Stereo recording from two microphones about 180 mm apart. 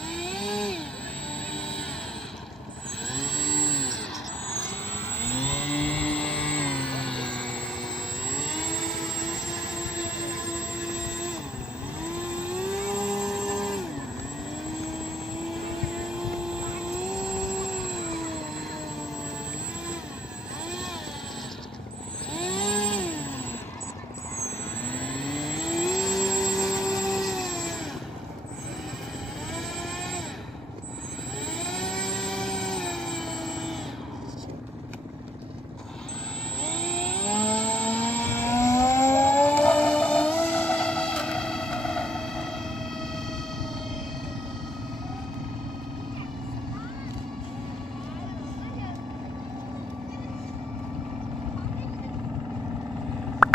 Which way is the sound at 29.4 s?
Centre (ahead or behind).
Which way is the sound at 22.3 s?
5° left (ahead or behind).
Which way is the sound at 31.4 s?
5° left (ahead or behind).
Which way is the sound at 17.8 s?
Centre (ahead or behind).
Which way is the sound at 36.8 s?
5° left (ahead or behind).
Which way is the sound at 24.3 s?
10° left (ahead or behind).